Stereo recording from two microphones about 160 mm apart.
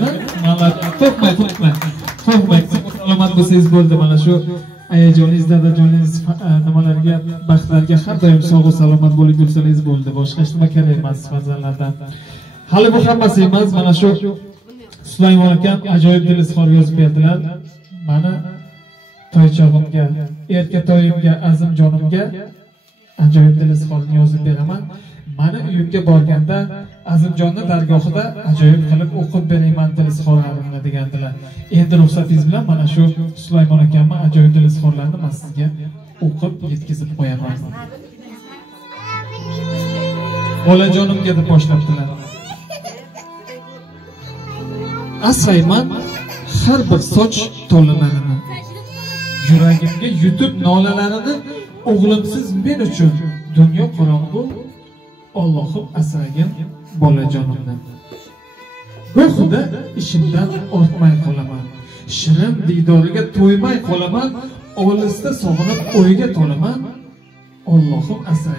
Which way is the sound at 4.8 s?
25° left (ahead or behind).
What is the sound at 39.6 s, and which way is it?
Music, 40° left (ahead or behind).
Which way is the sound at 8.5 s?
25° left (ahead or behind).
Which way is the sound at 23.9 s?
40° left (ahead or behind).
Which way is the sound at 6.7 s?
30° left (ahead or behind).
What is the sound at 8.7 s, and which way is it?
A man's voice, 45° left (ahead or behind).